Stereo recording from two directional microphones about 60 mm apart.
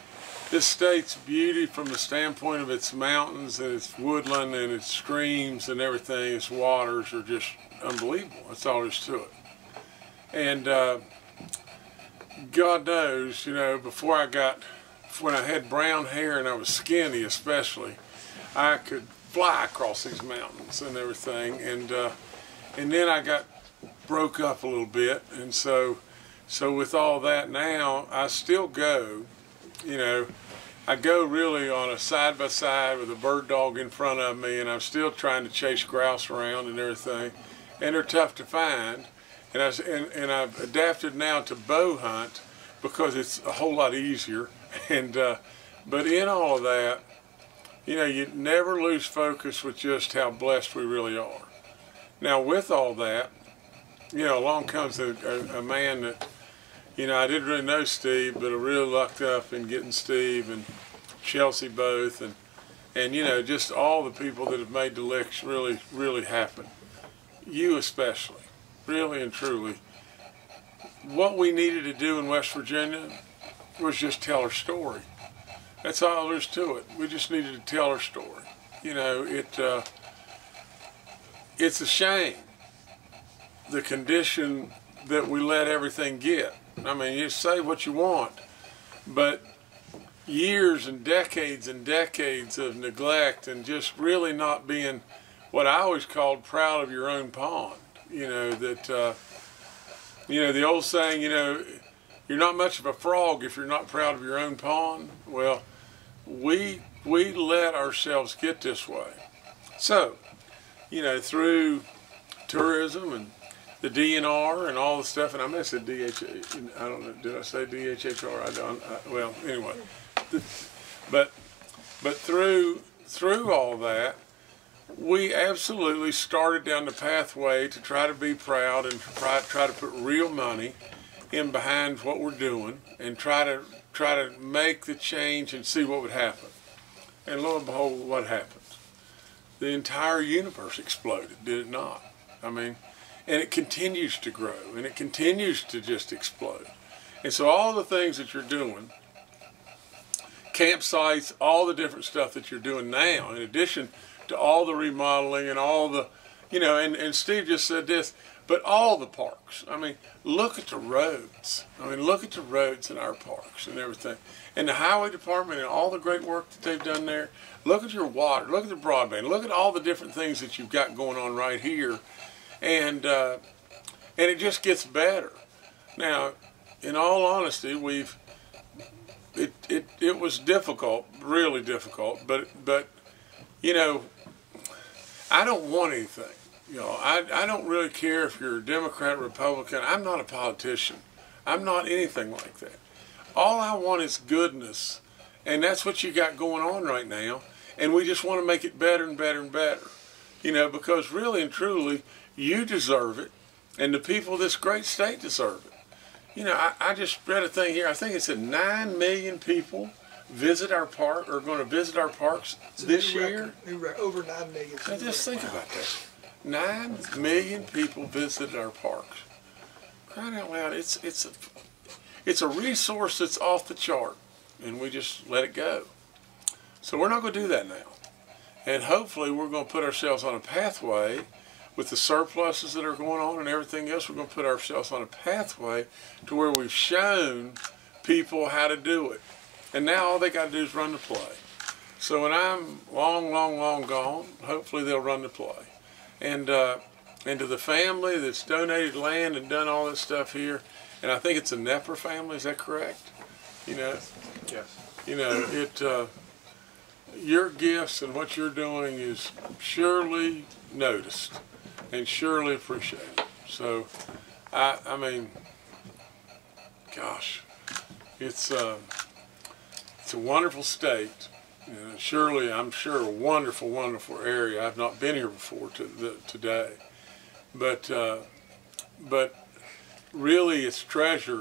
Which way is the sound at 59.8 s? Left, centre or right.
Centre.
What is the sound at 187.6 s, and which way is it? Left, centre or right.
Speech, right.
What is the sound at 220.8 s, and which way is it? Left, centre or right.
Speech, centre.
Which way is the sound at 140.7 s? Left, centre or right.
Centre.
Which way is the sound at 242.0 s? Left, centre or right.
Right.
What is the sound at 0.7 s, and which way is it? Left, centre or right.
Speech, right.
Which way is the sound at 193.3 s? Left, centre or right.
Centre.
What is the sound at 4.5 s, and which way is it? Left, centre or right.
Speech, centre.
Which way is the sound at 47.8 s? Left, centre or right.
Right.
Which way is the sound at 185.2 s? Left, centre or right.
Centre.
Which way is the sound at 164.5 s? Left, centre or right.
Right.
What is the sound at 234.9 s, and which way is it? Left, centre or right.
Speech, right.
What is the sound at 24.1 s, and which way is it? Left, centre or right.
Speech, right.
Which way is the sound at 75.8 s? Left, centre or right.
Centre.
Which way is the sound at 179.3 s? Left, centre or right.
Right.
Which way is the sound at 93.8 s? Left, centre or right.
Centre.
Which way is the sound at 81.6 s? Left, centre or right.
Centre.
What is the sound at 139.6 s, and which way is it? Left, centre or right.
Speech, centre.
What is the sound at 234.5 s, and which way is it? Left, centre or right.
Speech, centre.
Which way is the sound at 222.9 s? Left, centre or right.
Centre.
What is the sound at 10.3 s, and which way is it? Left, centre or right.
Speech, right.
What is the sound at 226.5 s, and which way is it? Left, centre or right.
Computer keyboard, centre.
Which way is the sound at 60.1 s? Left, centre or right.
Right.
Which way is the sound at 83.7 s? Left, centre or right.
Right.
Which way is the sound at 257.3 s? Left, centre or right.
Right.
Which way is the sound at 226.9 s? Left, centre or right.
Centre.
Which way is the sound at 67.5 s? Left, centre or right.
Centre.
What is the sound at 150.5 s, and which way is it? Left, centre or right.
Speech, centre.